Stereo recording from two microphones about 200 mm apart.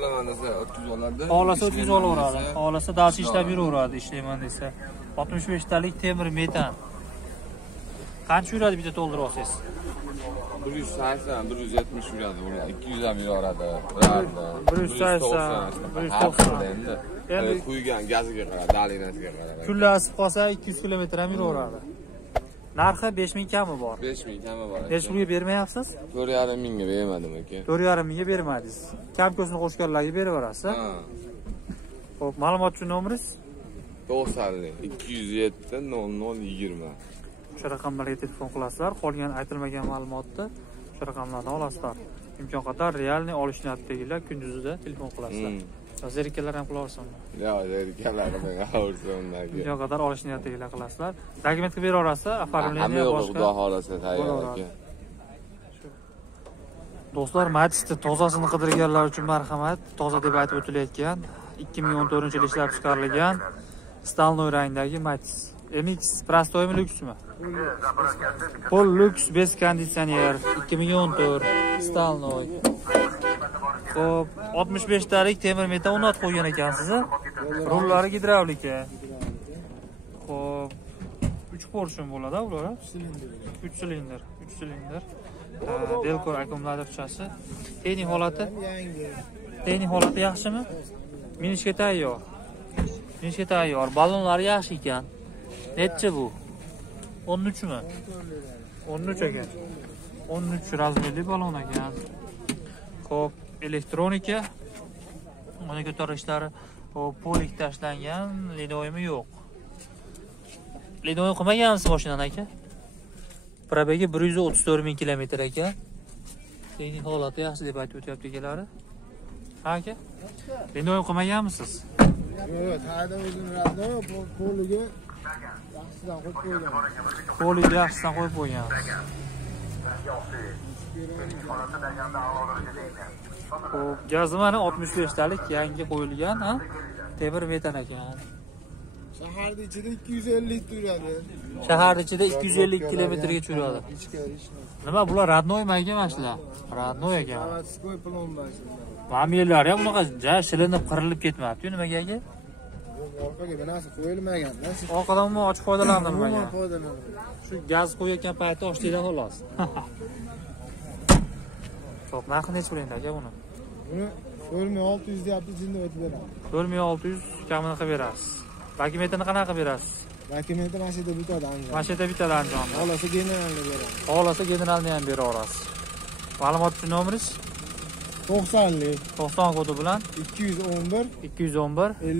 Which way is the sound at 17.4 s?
30° left (ahead or behind).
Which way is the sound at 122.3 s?
55° left (ahead or behind).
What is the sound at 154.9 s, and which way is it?
A man's voice, 15° left (ahead or behind).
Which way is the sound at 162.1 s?
20° left (ahead or behind).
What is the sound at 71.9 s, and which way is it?
Speech, 20° left (ahead or behind).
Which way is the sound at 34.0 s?
45° right (ahead or behind).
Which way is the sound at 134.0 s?
5° left (ahead or behind).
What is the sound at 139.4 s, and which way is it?
Speech, 40° left (ahead or behind).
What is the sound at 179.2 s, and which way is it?
Speech, centre (ahead or behind).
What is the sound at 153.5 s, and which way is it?
Speech, 50° left (ahead or behind).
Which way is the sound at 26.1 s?
30° right (ahead or behind).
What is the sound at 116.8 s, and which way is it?
Speech, 25° left (ahead or behind).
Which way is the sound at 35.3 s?
35° right (ahead or behind).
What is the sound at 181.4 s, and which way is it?
Speech, 5° right (ahead or behind).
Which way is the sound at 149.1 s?
15° left (ahead or behind).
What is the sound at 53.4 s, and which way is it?
A man's voice, 25° right (ahead or behind).